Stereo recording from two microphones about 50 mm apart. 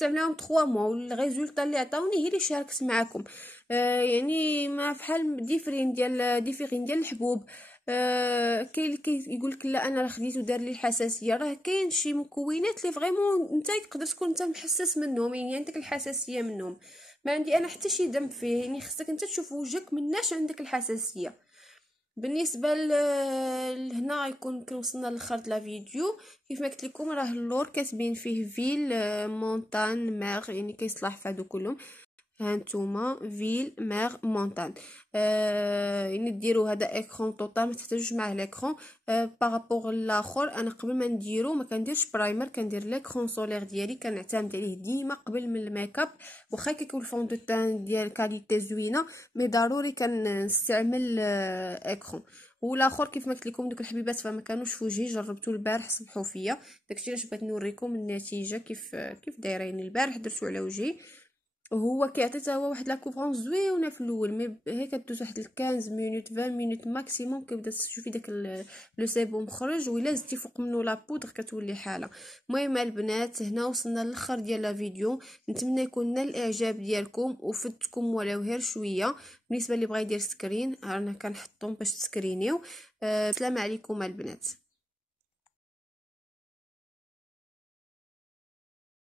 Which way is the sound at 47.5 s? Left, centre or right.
Left.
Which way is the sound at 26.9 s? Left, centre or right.
Left.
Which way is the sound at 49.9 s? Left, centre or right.
Left.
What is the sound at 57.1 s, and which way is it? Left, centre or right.
Speech, centre.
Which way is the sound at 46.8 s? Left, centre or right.
Left.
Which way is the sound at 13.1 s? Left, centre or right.
Left.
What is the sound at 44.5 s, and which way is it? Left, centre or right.
Speech, left.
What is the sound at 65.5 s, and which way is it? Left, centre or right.
Speech, left.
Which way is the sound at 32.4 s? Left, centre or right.
Left.